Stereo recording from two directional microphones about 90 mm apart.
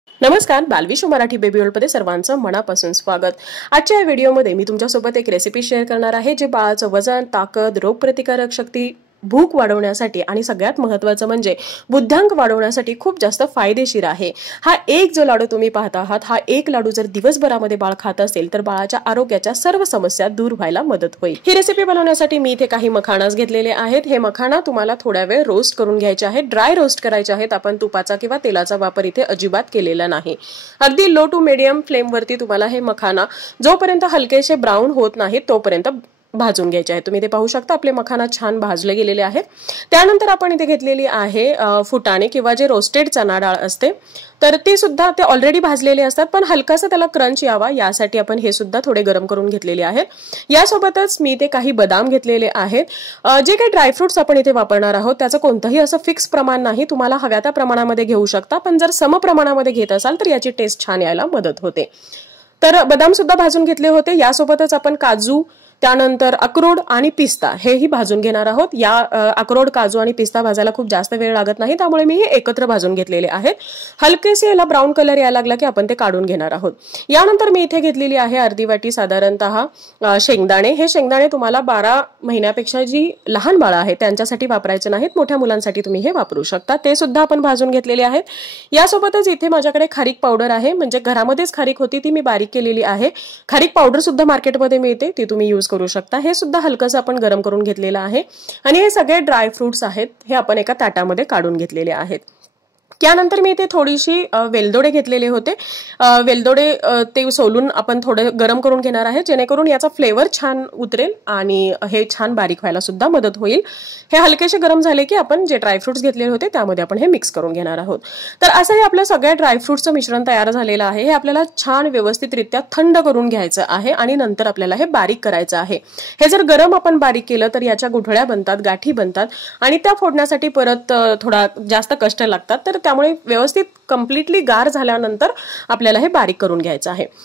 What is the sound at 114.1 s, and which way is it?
Speech, 40° right (ahead or behind).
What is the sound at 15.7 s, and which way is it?
A woman's voice, 45° right (ahead or behind).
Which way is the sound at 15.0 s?
30° right (ahead or behind).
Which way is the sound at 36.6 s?
30° right (ahead or behind).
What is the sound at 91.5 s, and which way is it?
A woman's voice, 35° right (ahead or behind).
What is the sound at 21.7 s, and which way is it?
A woman's voice, 35° right (ahead or behind).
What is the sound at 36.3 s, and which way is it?
Speech, 50° right (ahead or behind).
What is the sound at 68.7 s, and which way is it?
A woman's voice, 35° right (ahead or behind).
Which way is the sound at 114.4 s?
40° right (ahead or behind).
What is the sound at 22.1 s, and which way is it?
A woman's voice, 55° right (ahead or behind).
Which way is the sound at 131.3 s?
65° right (ahead or behind).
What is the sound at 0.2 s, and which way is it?
A woman's voice, 65° right (ahead or behind).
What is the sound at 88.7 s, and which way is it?
A woman's voice, 45° right (ahead or behind).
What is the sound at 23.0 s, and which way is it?
Speech, 60° right (ahead or behind).